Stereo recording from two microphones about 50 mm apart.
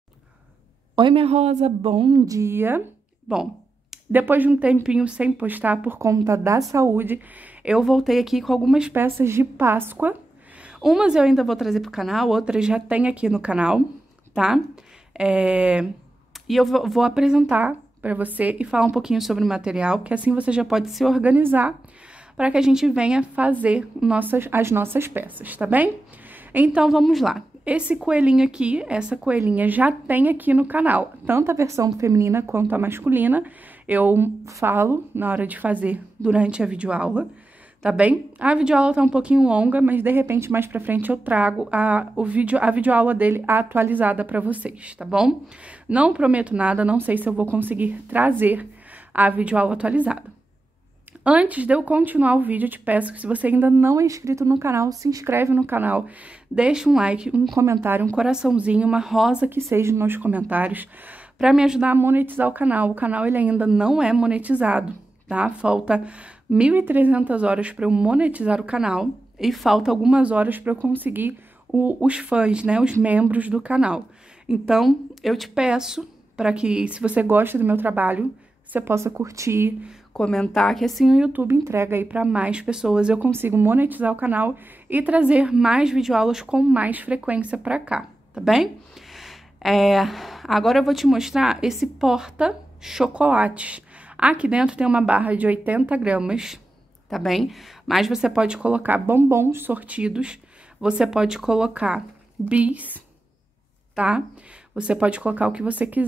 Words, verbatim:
Oi, minha Rosa, bom dia. Bom, depois de um tempinho sem postar por conta da saúde, eu voltei aqui com algumas peças de Páscoa. Umas eu ainda vou trazer pro canal, outras já tem aqui no canal, tá? É... E eu vou apresentar pra você e falar um pouquinho sobre o material, que assim você já pode se organizar para que a gente venha fazer nossas, as nossas peças, tá bem? Então, vamos lá. Esse coelhinho aqui, essa coelhinha já tem aqui no canal, tanto a versão feminina quanto a masculina. Eu falo na hora de fazer durante a videoaula, tá bem? A videoaula tá um pouquinho longa, mas de repente mais pra frente eu trago a, o vídeo, a videoaula dele atualizada pra vocês, tá bom? Não prometo nada, não sei se eu vou conseguir trazer a videoaula atualizada. Antes de eu continuar o vídeo, eu te peço que se você ainda não é inscrito no canal, se inscreve no canal, deixa um like, um comentário, um coraçãozinho, uma rosa que seja nos comentários, para me ajudar a monetizar o canal. O canal ele ainda não é monetizado, tá? Falta mil e trezentas horas para eu monetizar o canal e falta algumas horas para eu conseguir o, os fãs, né, os membros do canal. Então, eu te peço para que, se você gosta do meu trabalho, você possa curtir, comentar, que assim o YouTube entrega aí para mais pessoas, eu consigo monetizar o canal e trazer mais videoaulas com mais frequência para cá, tá bem? É, agora eu vou te mostrar esse porta-chocolates. Aqui dentro tem uma barra de oitenta gramas, tá bem? Mas você pode colocar bombons sortidos, você pode colocar bis, tá? Você pode colocar o que você quiser.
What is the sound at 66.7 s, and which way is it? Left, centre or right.
Speech, right.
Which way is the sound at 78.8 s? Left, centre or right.
Right.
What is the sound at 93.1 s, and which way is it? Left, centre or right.
Speech, right.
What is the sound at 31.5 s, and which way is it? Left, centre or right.
A woman's voice, right.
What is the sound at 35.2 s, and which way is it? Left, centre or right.
Speech, right.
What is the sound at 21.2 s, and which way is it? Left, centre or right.
Speech, right.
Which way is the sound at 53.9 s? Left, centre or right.
Right.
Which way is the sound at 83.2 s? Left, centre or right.
Right.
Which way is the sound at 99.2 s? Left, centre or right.
Right.